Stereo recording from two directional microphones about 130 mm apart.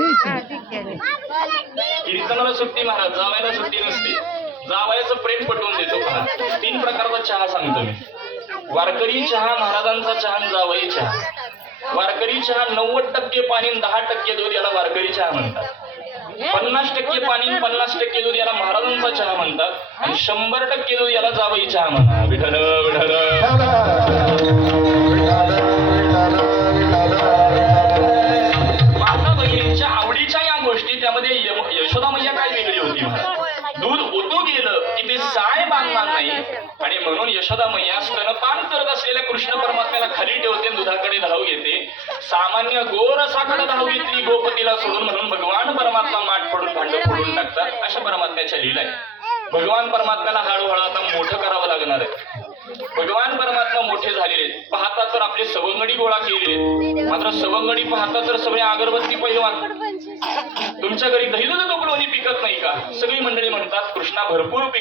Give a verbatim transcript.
कीर्तनाला सुट्टी महाराज, जावायला सुट्टी नसते. जावयाचं प्रेम पटवून देतो. पहा, तीन प्रकारचा चहा सांगतो मी. वारकरी चहा, महाराजांचा चहा, जावई चहा. वारकरी चहा नव्वद टक्के पाणी, दहा टक्के दूध, याला वारकरी चहा म्हणतात. पन्नास टक्के पाणी, पन्नास टक्के दूध, याला महाराजांचा चहा म्हणतात. आणि शंभर टक्के दूध, याला जावई चहा म्हणा. विठ्ठल विठ्ठल. माता बहिणींच्या आवडीच्या या गोष्टी, त्यामध्ये यशोदा मैया काय वेगळी होती. दूध ओतू गेलं की ते साय बांधणार नाही, आणि म्हणून यशोदा मैया स्तनपान करत असलेल्या कृष्ण परमात्म्याला खाली ठेवते, दुधाकडे धाव घेते. सामान्य गोरसाकडे धाव घेतली गोपतीला सोडून, म्हणून भगवान परमात्मा माठ पडून भांड फोडून टाकतात. अशा परमात्म्याच्या लीला आहे. भगवान परमात्म्याला हळूहळू आता मोठं करावं लागणार आहे. भगवान परमात्मा मोठे झालेले. पाहता तर आपले सवंगडी गोळा केलेले, मात्र सवंगडी पाहता तर सगळे अगरबत्ती पहिलवान. तुमच्या घरी दही दूध तुकडोनी पिकत नाही का? सगळी मंडळी म्हणतात कृष्णा भरपूर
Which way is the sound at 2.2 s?
25° right (ahead or behind).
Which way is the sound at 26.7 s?
5° right (ahead or behind).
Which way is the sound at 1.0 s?
15° left (ahead or behind).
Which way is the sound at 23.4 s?
5° right (ahead or behind).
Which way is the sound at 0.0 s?
20° left (ahead or behind).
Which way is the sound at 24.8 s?
5° right (ahead or behind).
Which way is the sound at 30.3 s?
5° right (ahead or behind).